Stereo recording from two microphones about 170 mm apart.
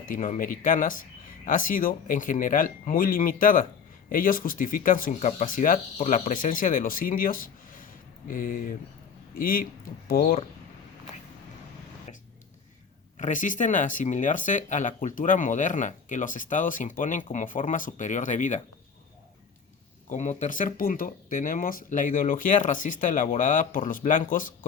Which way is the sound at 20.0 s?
45° left (ahead or behind).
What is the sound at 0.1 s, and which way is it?
Speech, 50° left (ahead or behind).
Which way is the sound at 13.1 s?
50° left (ahead or behind).